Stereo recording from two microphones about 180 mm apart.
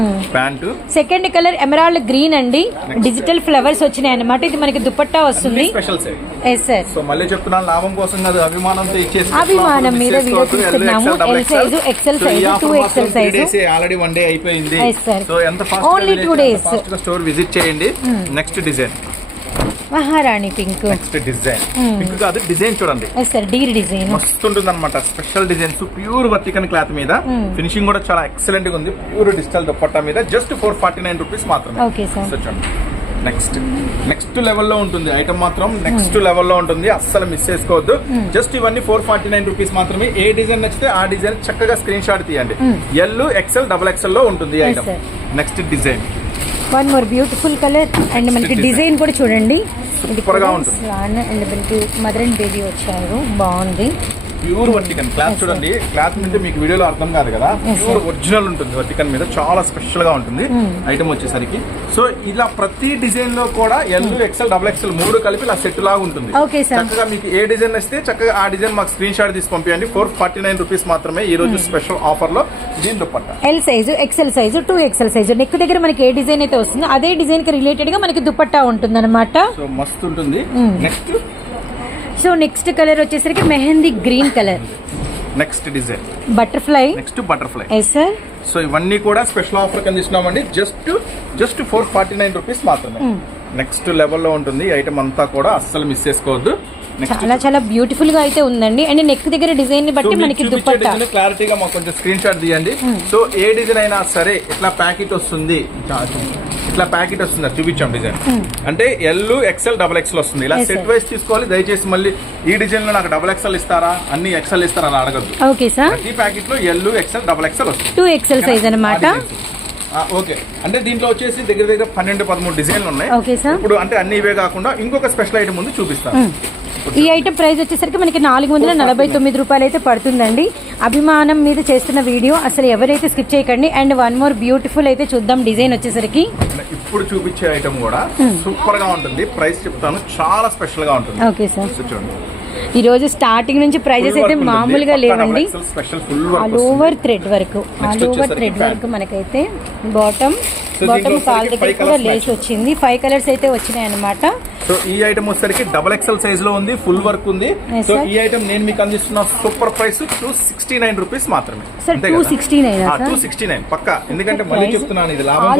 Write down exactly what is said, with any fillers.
Pant second colour emerald green అండి, digital flowers వచ్చినాయి అన్నమాట. ఇది మనకి దుపట్టా వస్తుంది. Yes sir. సో మళ్ళీ చెప్తున్నాను, లాభం కోసం కాదు, అభిమానంతో ఇచ్చేసి అభిమానం మీద video తీస్తున్నాము. L size, XL size, two XL size. Already one day అయిపోయింది. సో ఎంత fast, only two days. Store visit చేయండి. నెక్స్ట్ డిజైన్ మహారాణి పింక్. నెక్స్ట్ డిజైన్ పింక్ కాదు, డిజైన్ చూడండి. ఎస్ సార్, డీర్ డిజైన్ మస్తు ఉంటుంది అనమాట. స్పెషల్ డిజైన్స్, ప్యూర్ వర్టికన్ క్లాత్ మీద. ఫినిషింగ్ కూడా చాలా ఎక్సలెంట్ గా ఉంది. ప్యూర్ డిజిటల్ దుపట్టా మీద just four forty nine rupees మాత్రమే. Okay sir. చూడండి, నెక్స్ట్ నెక్స్ట్ లెవెల్లో ఉంటుంది ఐటమ్ మాత్రం. నెక్స్ట్ లెవెల్లో ఉంటుంది, అస్సలు మిస్ చేసుకోవద్దు. జస్ట్ ఇవన్నీ ఫోర్ ఫార్టీ నైన్ రూపీస్ మాత్రమే. ఏ డిజైన్ నచ్చితే ఆ డిజైన్ చక్కగా స్క్రీన్ షాట్ తీయండి. ఎల్, ఎక్సెల్, డబుల్ ఎక్సెల్ లో ఉంటుంది ఈ item. Next design, one more beautiful colour. And మనకి డిజైన్ కూడా చూడండి, సూపర్ గా ఉంటుంది. మదర్ అండ్ బేబీ వచ్చారు, బాగుంది. ప్యూర్ వర్టికన్ క్లాత్ చూడండి. క్లాత్ అంటే మీకు వీడియోలో అర్థం కాదు కదా, ప్యూర్ ఒరిజినల్ ఉంటుంది వర్టికన్ మీద. చాలా స్పెషల్ గా ఉంటుంది ఐటమ్ వచ్చేసరికి. సో ఇలా ప్రతి డిజైన్ లో కూడా ఎల్, ఎక్సెల్, డబుల్ ఎక్సెల్ మూడు కలిపి ఇలా సెట్ లాగా ఉంటుంది. చక్కగా మీకు ఏ డిజైన్ వస్తే చక్కగా ఆ డిజైన్ మాకు స్క్రీన్ షాట్ తీసి పంపించండి. ఫోర్ ఫార్టీ నైన్ రూపీస్ మాత్రమే ఈ రోజు స్పెషల్ ఆఫర్ లో. దీని dupatta L size, XL size, two XL size. Neck దగ్గర మనకి ఏ డిజైన్ అయితే వస్తుందో అదే డిజైన్ కి రిలేటెడ్ గా మనకి దుపట్టా ఉంటుంది అనమాట. సో మస్తు ఉంటుంది. నెక్స్ట్ సో నెక్స్ట్ కలర్ వచ్చేసరికి mehndi green colour. Next design butterfly. Next butterfly. Yes sir. So ఇవన్నీ కూడా స్పెషల్ ఆఫర్ కింద ఇస్తున్నామండి. Just just four forty nine rupees మాత్రమే. నెక్స్ట్ లెవెల్లో ఉంటుంది ఐటమ్ అంతా కూడా, అస్సలు మిస్ చేసుకోవద్దు. చాలా చాలా బ్యూటిఫుల్ గా అయితే ఉందండి. అండ్ నెక్ దగ్గర డిజైన్ ని బట్టి మనకి దుపట్టా క్లారిటీగా మాకు కొంచెం స్క్రీన్ షాట్ తీయండి. సో ఏ డిజైన్ అయినా సరే ఇట్లా ప్యాకెట్ వస్తుంది, ఇట్లా ప్యాకెట్ వస్తుంది. చూపించాం డిజైన్ అంటే ఎల్, ఎక్సెల్, డబుల్ ఎక్సెల్ వస్తుంది. ఇలా సెట్ వైస్ తీసుకోవాలి. దయచేసి మళ్ళీ ఈ డిజైన్ లో నాకు డబుల్ ఎక్సెల్ ఇస్తారా, అన్ని ఎక్సెల్ ఇస్తారా అని అడగద్దు. Okay sir. ఈ ప్యాకెట్ లో ఎల్, ఎక్సెల్, డబుల్ ఎక్సెల్ వస్తుంది. టూ ఎక్సెల్ సైజ్ అనమాట. ఓకే, అంటే దీంట్లో వచ్చేసి దగ్గర దగ్గర పన్నెండు పదమూడు డిజైన్లు ఉన్నాయి. ఇప్పుడు అంటే అన్ని ఇవే కాకుండా ఇంకొక స్పెషల్ ఐటమ్ ముందు చూపిస్తాను. ఈ ఐటమ్ ప్రైస్ వచ్చేసరికి మనకి నాలుగు వందల నలభై తొమ్మిది రూపాయలు అయితే పడుతుందండి. అభిమానం మీద చేస్తున్న వీడియో అసలు ఎవరైతే స్కిప్ చేయకండి. అండ్ వన్ మోర్ బ్యూటిఫుల్ అయితే చూద్దాం డిజైన్ వచ్చేసరికి. ఇప్పుడు చూపించే ఐటమ్ కూడా సూపర్ గా ఉంటుంది. ప్రైస్ చెప్తాను, చాలా స్పెషల్ గా ఉంటుంది. Okay sir. చూడండి, ఈ రోజు స్టార్టింగ్ నుంచి ప్రైజెస్ అయితే మామూలుగా లేవండి. All over thread work, all over thread work మనకైతే బాటమ్ బాటమ్ కాల్ దగ్గర కూడా లేస్ వచ్చింది. ఫైవ్ కలర్స్ అయితే వచ్చినాయి అనమాట. సో ఈ ఐటమ్ వచ్చేసరికి డబుల్ ఎక్సెల్ సైజ్ లో ఉంది, ఫుల్ వర్క్ ఉంది. సో ఈ ఐటమ్ నేను మీకు అందిస్తున్న super price two sixty nine rupees మాత్రమే. Two sixty nine two sixty nine పక్కా. ఎందుకంటే మళ్ళీ చెప్తున్నాను, ఇది లాభం.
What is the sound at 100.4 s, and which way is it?
Speech, 25° left (ahead or behind).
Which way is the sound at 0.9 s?
Centre (ahead or behind).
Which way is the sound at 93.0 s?
Centre (ahead or behind).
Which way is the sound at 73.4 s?
10° left (ahead or behind).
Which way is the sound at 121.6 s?
20° left (ahead or behind).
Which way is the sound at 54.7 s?
25° left (ahead or behind).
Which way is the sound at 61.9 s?
20° left (ahead or behind).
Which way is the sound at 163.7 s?
Centre (ahead or behind).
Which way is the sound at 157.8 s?
45° left (ahead or behind).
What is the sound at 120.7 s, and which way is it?
A man's voice, 30° left (ahead or behind).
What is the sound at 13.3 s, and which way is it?
Speech, 50° left (ahead or behind).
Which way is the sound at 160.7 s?
10° left (ahead or behind).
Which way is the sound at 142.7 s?
Centre (ahead or behind).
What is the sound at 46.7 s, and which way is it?
Speech, 15° left (ahead or behind).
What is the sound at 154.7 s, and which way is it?
Speech, 15° left (ahead or behind).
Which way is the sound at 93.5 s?
10° left (ahead or behind).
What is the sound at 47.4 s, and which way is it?
Speech, 15° left (ahead or behind).